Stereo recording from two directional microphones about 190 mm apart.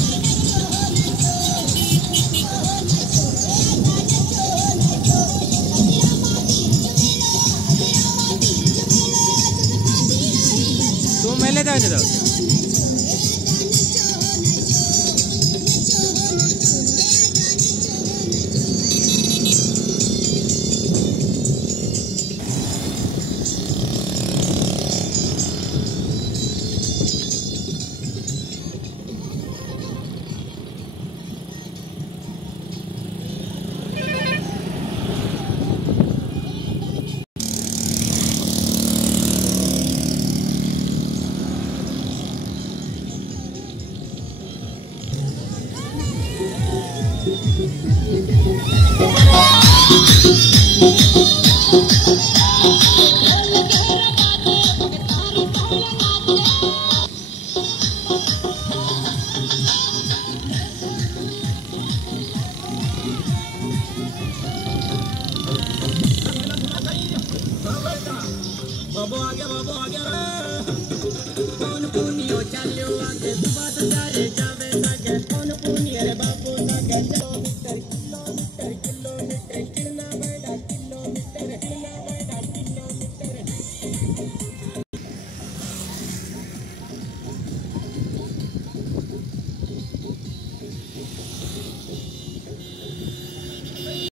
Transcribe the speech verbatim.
तू मेले जाने दो बाबू आ गया बाबू आ गया कौन पुनियो चलियो आगे बात जारे जावे सके कौन पुनियो रे बाबू सके किलोमीटर किलोमीटर किलोमीटर कितना बड़ा किलोमीटर कितना बड़ा किलोमीटर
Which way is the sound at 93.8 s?
45° right (ahead or behind).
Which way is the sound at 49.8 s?
30° left (ahead or behind).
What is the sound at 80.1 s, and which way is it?
Music, 30° left (ahead or behind).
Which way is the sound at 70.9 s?
5° right (ahead or behind).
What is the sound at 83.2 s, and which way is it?
Music, 5° right (ahead or behind).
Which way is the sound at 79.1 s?
Centre (ahead or behind).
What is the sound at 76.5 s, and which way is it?
Music, 30° right (ahead or behind).